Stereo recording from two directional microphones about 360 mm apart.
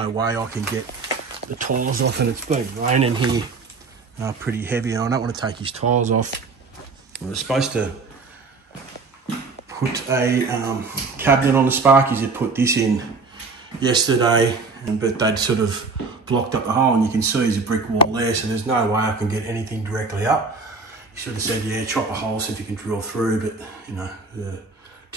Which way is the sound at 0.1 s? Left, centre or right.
Centre.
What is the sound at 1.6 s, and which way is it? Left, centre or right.
Speech, right.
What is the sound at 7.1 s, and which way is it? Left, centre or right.
Speech, centre.